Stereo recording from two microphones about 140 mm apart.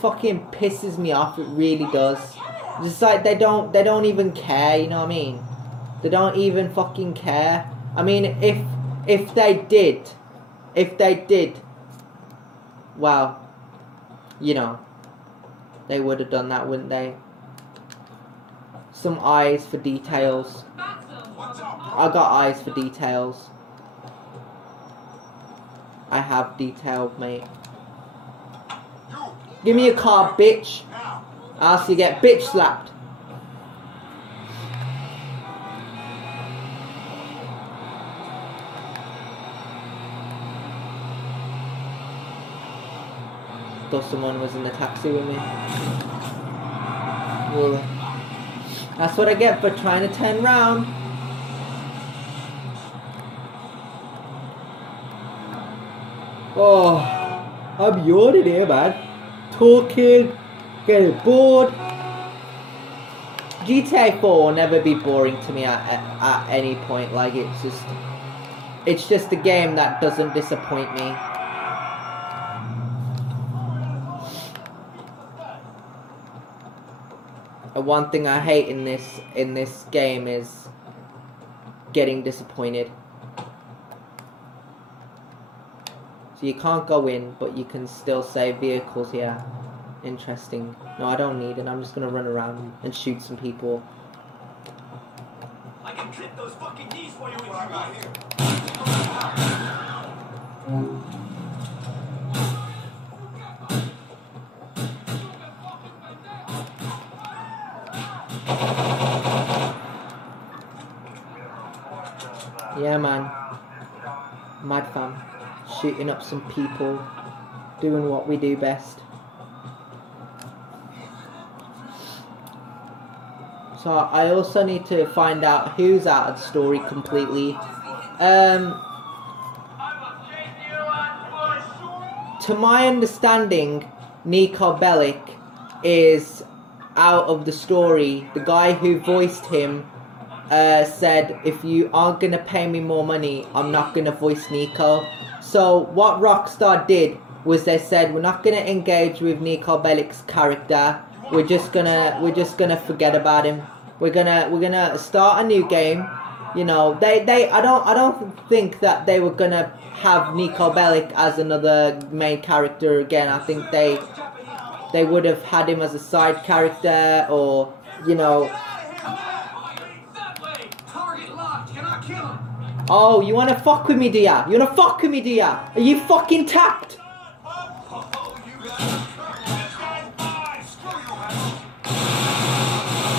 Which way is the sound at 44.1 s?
45° right (ahead or behind).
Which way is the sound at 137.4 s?
45° right (ahead or behind).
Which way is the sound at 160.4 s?
50° right (ahead or behind).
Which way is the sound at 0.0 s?
45° right (ahead or behind).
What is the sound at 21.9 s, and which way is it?
Speech, 45° right (ahead or behind).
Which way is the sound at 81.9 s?
45° right (ahead or behind).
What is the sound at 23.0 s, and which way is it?
Speech, 45° right (ahead or behind).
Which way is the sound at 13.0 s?
45° right (ahead or behind).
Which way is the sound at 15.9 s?
45° right (ahead or behind).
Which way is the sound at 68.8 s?
50° right (ahead or behind).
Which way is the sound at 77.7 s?
50° right (ahead or behind).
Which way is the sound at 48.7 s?
45° right (ahead or behind).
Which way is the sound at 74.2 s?
45° right (ahead or behind).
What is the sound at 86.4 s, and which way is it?
Speech, 45° right (ahead or behind).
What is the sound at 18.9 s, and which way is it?
Speech, 45° right (ahead or behind).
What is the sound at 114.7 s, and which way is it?
Speech, 50° right (ahead or behind).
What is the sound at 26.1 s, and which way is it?
Speech, 45° right (ahead or behind).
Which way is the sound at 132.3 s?
45° right (ahead or behind).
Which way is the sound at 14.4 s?
45° right (ahead or behind).